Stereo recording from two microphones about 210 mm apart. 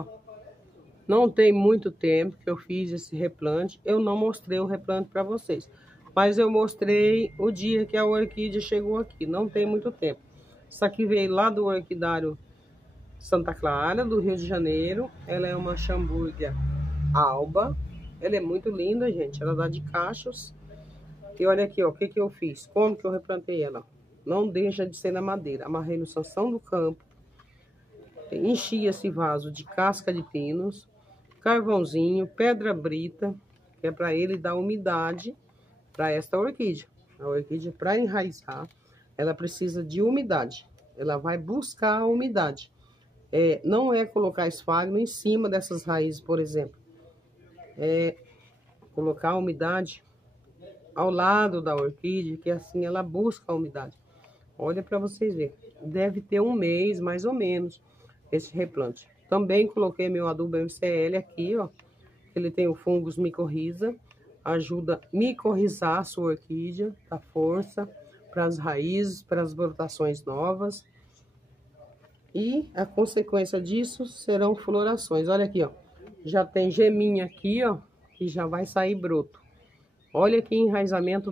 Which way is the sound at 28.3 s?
5° right (ahead or behind).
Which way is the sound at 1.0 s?
5° right (ahead or behind).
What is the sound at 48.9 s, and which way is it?
Speech, 5° right (ahead or behind).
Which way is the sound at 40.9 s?
20° right (ahead or behind).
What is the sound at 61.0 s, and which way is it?
Speech, 10° right (ahead or behind).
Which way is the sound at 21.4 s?
10° right (ahead or behind).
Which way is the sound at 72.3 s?
20° right (ahead or behind).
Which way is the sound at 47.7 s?
20° right (ahead or behind).